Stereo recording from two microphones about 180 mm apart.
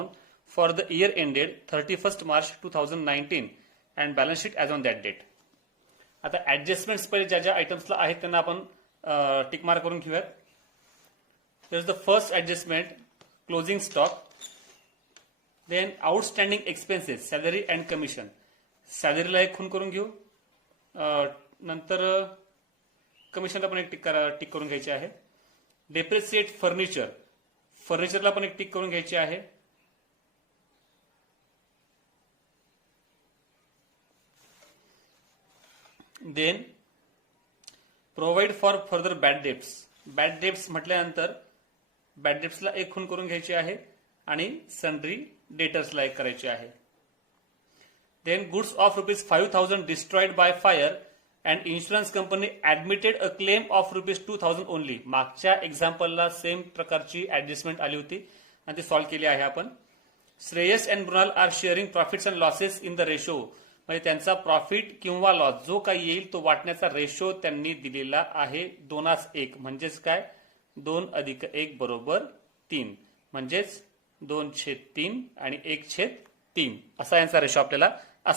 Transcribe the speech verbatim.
for the year ended thirty-first March two thousand nineteen and balance sheet as on that date. आता ऍडजस्टमेंट्स पहिले ज्या ज्या आयटम्सला आहेत त्यांना आपण टिक मार्क करून घेऊयात. There is the first adjustment closing stock, then outstanding expenses salary and commission. सॅलरीला एक खून करून घेऊ, नंतर कमिशनला पण एक टिक टिक करून घ्यायची आहे. डेप्रिसिएट फर्निचर, फर्निचरला पण एक टिक करून घ्यायची आहे. Then provide for further bad depths, bad depths म्हटल्यानंतर बॅड डेप्सला एक खून करून घ्यायची आहे आणि सन्ड्री डेटर्सला एक करायची आहे. Than goods of rupees five thousand destroyed by fire and insurance company admitted a claim of rupees two thousand only. मागच्या एक्झाम्पलला सेम प्रकारची ऍडजस्टमेंट आली होती आणि ती सॉल्व्ह केली आहे आपण. Shreyas and Mrinal R sharing profits and losses in the ratio, म्हणजे त्यांचा प्रॉफिट किंवा लॉस जो काही येईल तो वाटण्याचा रेशो त्यांनी दिलेला आहे दोनास एक, म्हणजेच काय दोन अधिक एक बरोबर तीन, म्हणजेच दोन छेद तीन आणि एक छेद तीन असा यांचा रेशो आपल्याला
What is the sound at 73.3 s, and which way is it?
Speech, 50° right (ahead or behind).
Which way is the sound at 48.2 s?
45° right (ahead or behind).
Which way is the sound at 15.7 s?
45° right (ahead or behind).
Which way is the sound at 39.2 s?
45° right (ahead or behind).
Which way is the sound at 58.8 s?
45° right (ahead or behind).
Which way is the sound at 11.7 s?
45° right (ahead or behind).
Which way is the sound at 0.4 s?
55° right (ahead or behind).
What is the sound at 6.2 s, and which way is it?
Speech, 40° right (ahead or behind).